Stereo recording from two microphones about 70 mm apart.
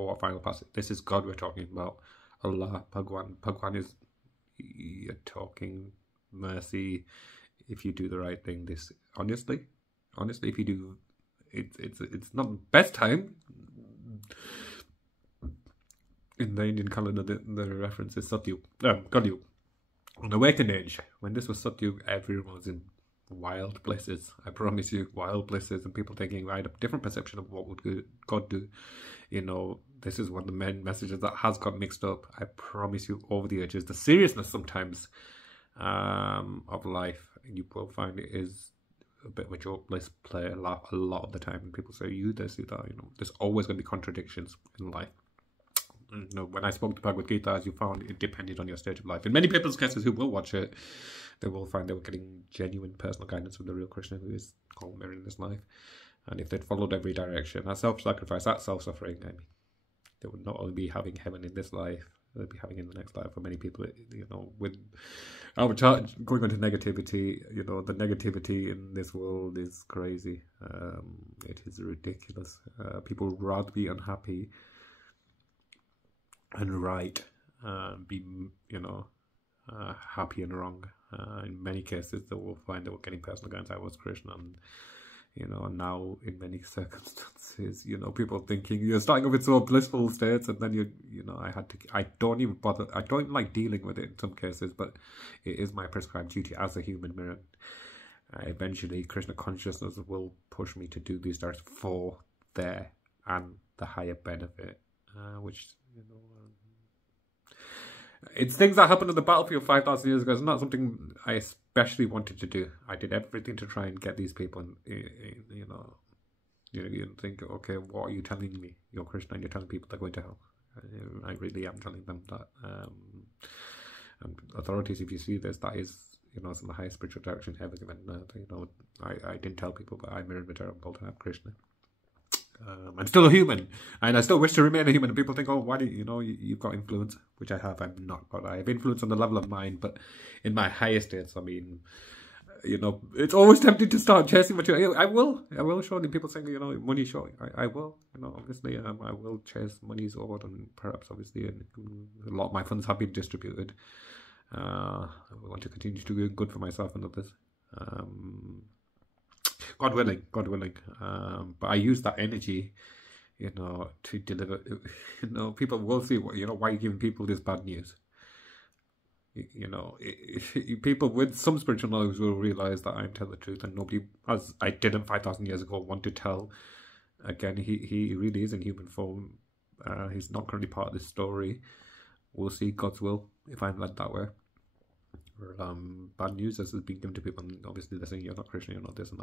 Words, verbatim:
what final passage? This is God we're talking about. Allah, Bhagwan. Bhagwan is, you're talking mercy if you do the right thing. This, honestly, honestly, if you do, it's, it's, it's not the best time. In the Indian calendar, the, the reference is Satyug, um, Kalyug. On the Awakened Age, when this was Satyug, everyone was in wild places. I promise you, wild places, and people taking right a different perception of what would God do. You know, this is one of the main messages that has got mixed up. I promise you, over the edges, the seriousness sometimes um, of life, you will find it is a bit of a joke. Let's play a lot, a lot of the time. And people say, you this, you that. You know, there's always going to be contradictions in life. You know, when I spoke to Bhagavad Gita, as you found, it depended on your stage of life. In many people's cases who will watch it, they will find they were getting genuine personal guidance from the real Krishna who is called Mirror in this life. And if they'd followed every direction, that self-sacrifice, that self-suffering, I mean, they would not only be having heaven in this life, they'd be having in the next life. For many people, you know, with our charge going on to negativity, you know, the negativity in this world is crazy. Um, it is ridiculous. Uh, people would rather be unhappy and right, uh, be, you know, uh, happy and wrong. Uh, in many cases, they will find they were getting personal guidance. I was Krishna, and, you know, and now in many circumstances, you know, people thinking you're starting off with so blissful states, and then you, you know, I had to, I don't even bother, I don't like dealing with it in some cases, but it is my prescribed duty as a human mirror. Uh, eventually, Krishna consciousness will push me to do these directions for their and the higher benefit, uh, which, you know, it's things that happened on the battlefield five thousand years ago. It's not something I especially wanted to do. I did everything to try and get these people, in, in, you know, you know, you think, okay, what are you telling me? You're Krishna and you're telling people they're going to hell. I really am telling them that. Um, and authorities, if you see this, that is, you know, some of the highest spiritual direction ever given. Uh, you know, I, I didn't tell people, but I'm Mirror Avatar, I'm called to have Krishna. Um, I'm still a human, and I still wish to remain a human. And people think, oh, why do you, you know, you, you've got influence, which I have. I'm not, but I have influence on the level of mind. But in my highest states, I mean, you know, it's always tempting to start chasing material. I will, I will. Surely, people saying, you know, money short. I, I will, you know, obviously, um, I will chase money's over, and perhaps, obviously, and a lot of my funds have been distributed. Uh, I want to continue to do good for myself and others. Um, God willing, God willing. Um, but I use that energy, you know, to deliver. You know, people will see, you know, why are you giving people this bad news? You, you know, it, it, people with some spiritual knowledge will realize that I'm telling the truth, and nobody, as I didn't five thousand years ago, want to tell. Again, he, he really is in human form. Uh, he's not currently part of this story. We'll see God's will if I'm led that way. Um, bad news as has been given to people, and obviously they're saying you're not Krishna, you're not this and that.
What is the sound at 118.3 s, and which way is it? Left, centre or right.
Speech, left.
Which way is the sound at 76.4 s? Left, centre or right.
Left.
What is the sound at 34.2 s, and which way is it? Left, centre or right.
Speech, left.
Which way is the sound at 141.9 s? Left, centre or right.
Left.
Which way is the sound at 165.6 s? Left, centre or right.
Left.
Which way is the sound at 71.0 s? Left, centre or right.
Left.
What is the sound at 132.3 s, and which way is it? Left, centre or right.
Speech, left.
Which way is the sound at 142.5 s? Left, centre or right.
Left.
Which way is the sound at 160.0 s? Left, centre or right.
Centre.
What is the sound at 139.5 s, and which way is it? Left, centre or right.
Speech, centre.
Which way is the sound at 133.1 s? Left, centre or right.
Centre.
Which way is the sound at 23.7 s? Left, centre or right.
Left.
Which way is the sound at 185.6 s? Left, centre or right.
Left.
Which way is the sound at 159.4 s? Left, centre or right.
Centre.